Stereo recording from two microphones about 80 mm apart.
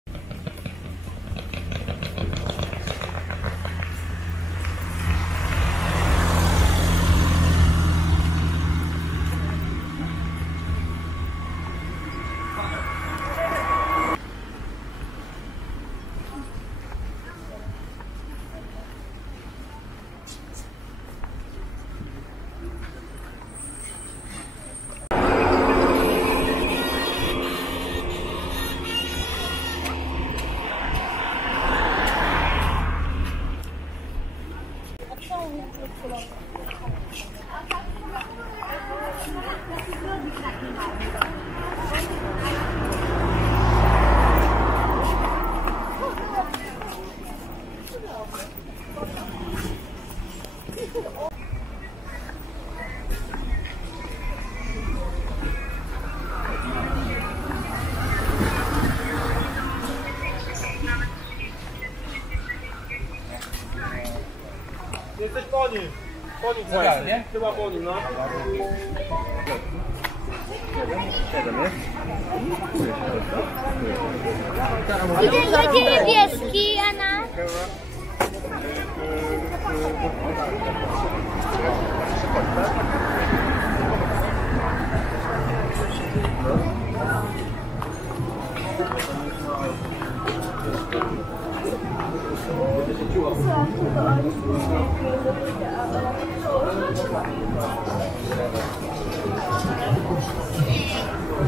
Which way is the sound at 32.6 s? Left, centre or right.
Centre.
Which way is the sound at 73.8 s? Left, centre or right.
Right.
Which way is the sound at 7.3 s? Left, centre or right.
Right.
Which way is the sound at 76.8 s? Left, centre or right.
Centre.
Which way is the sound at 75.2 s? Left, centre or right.
Centre.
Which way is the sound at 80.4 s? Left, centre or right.
Centre.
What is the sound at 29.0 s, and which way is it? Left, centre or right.
Music, left.